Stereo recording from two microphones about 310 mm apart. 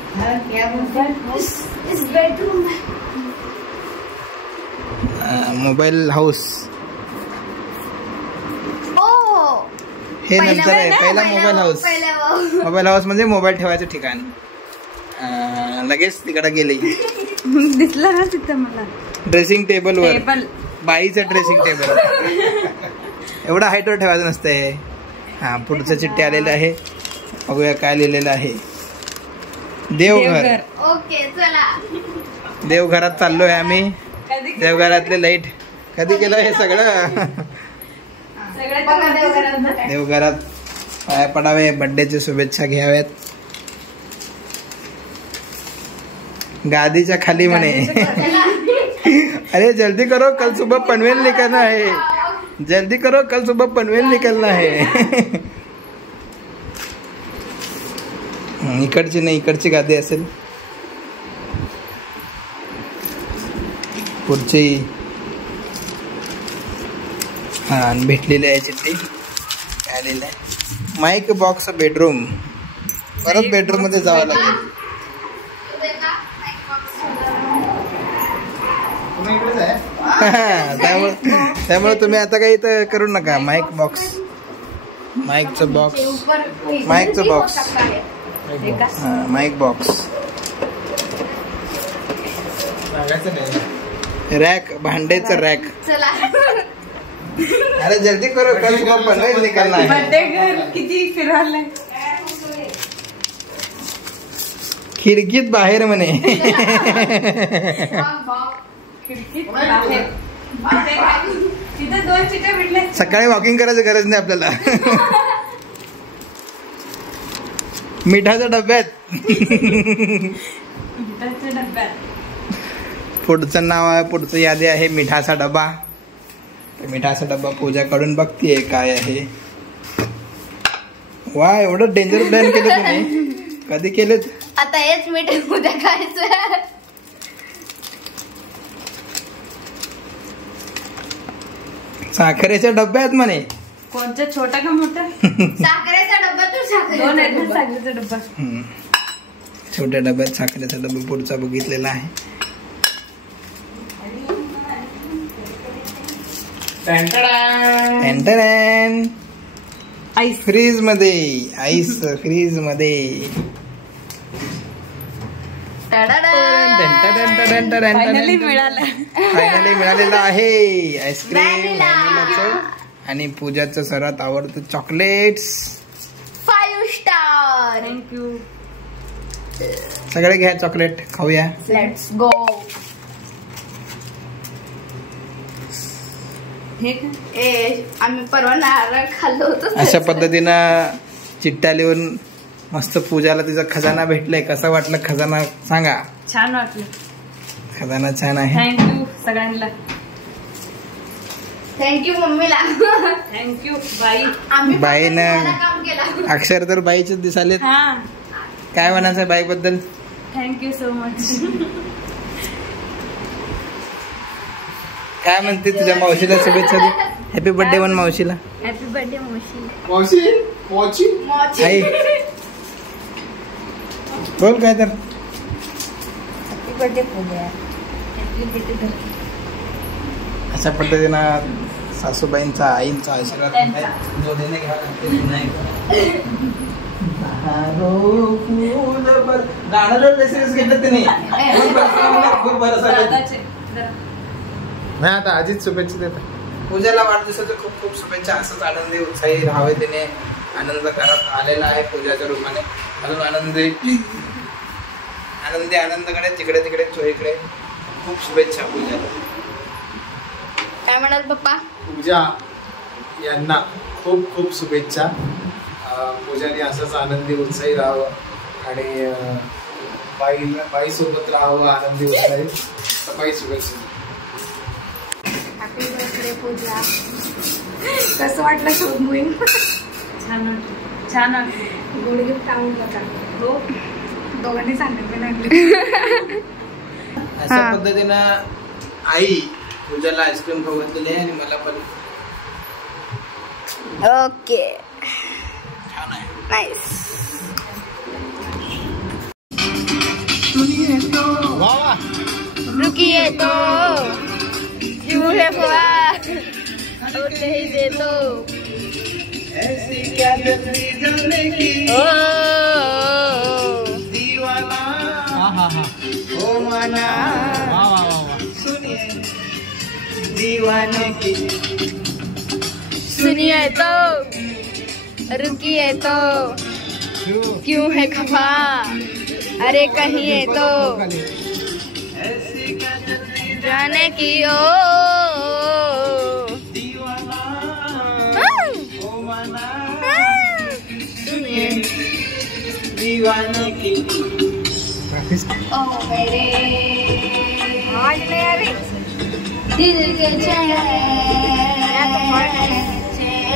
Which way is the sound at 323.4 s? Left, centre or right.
Centre.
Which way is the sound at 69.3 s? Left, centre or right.
Centre.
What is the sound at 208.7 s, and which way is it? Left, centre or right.
A man's voice, centre.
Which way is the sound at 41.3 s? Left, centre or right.
Centre.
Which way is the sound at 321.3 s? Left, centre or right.
Centre.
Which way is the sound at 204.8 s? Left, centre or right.
Centre.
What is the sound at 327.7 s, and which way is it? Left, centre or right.
Music, centre.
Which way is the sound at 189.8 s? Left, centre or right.
Centre.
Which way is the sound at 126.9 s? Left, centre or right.
Centre.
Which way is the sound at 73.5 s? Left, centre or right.
Centre.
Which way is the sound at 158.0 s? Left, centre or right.
Centre.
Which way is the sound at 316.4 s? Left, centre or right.
Centre.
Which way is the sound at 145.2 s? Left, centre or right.
Centre.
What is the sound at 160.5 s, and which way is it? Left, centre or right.
A man's voice, centre.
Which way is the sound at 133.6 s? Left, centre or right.
Centre.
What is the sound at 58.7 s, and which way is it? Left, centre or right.
Speech, centre.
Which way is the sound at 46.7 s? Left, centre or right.
Centre.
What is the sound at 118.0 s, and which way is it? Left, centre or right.
Speech, centre.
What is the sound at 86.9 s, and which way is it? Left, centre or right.
Speech, centre.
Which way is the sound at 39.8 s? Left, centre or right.
Centre.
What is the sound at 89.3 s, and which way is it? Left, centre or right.
Speech, centre.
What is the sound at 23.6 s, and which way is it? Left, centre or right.
Speech, centre.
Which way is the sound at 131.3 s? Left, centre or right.
Centre.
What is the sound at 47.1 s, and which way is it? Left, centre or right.
A man's voice, centre.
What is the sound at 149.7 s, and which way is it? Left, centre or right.
Speech, centre.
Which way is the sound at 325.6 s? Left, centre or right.
Centre.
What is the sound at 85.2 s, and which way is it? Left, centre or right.
Speech, centre.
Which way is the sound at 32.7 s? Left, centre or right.
Centre.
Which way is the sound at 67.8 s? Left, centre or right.
Centre.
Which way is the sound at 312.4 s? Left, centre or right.
Centre.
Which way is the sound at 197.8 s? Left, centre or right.
Centre.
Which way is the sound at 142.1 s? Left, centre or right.
Centre.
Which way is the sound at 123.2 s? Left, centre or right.
Centre.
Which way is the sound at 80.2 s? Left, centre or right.
Centre.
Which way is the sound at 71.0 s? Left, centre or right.
Centre.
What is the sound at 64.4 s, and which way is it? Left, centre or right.
Speech, centre.